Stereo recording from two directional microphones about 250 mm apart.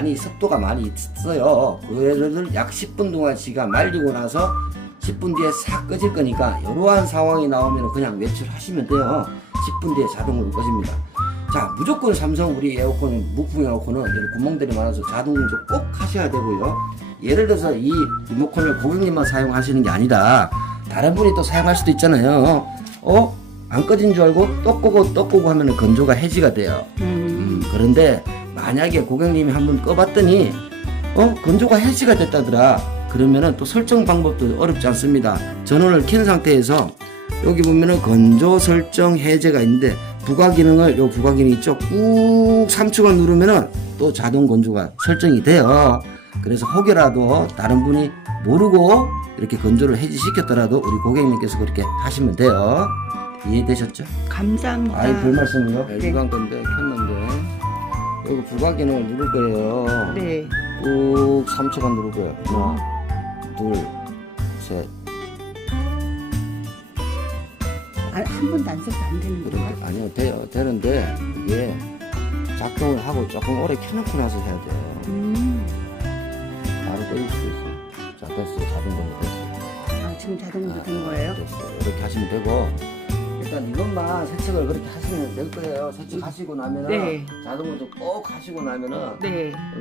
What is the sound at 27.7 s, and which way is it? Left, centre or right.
Speech, right.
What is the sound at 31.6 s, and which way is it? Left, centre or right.
Speech, right.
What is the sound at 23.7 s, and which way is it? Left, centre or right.
Speech, right.